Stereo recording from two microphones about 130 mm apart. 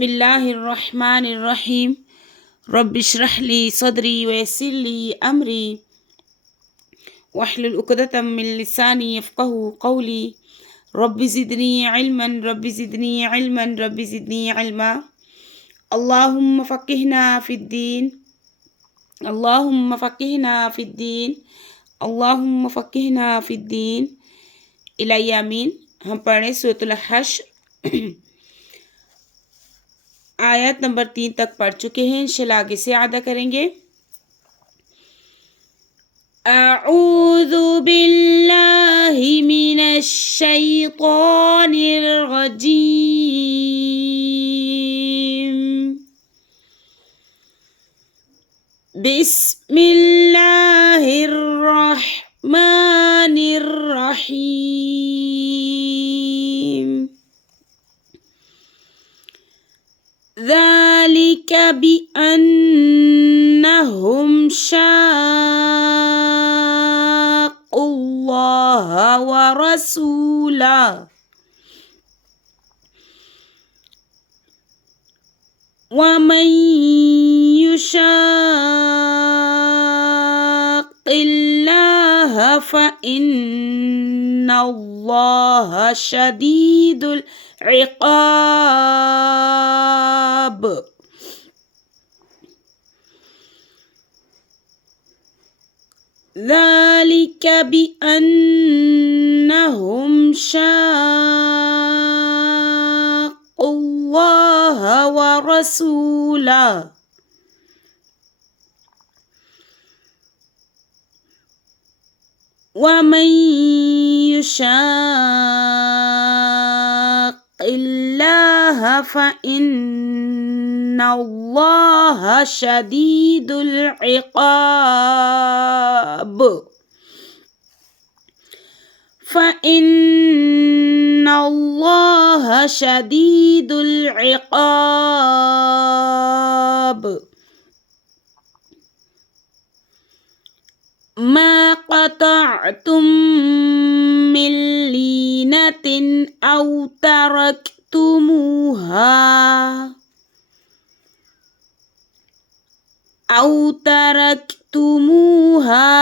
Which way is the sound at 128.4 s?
35° left (ahead or behind).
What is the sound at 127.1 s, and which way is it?
Dog, 40° left (ahead or behind).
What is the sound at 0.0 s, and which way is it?
Speech, 55° left (ahead or behind).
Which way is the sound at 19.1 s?
60° left (ahead or behind).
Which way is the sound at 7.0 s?
65° left (ahead or behind).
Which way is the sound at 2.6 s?
90° left.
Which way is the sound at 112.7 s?
45° left (ahead or behind).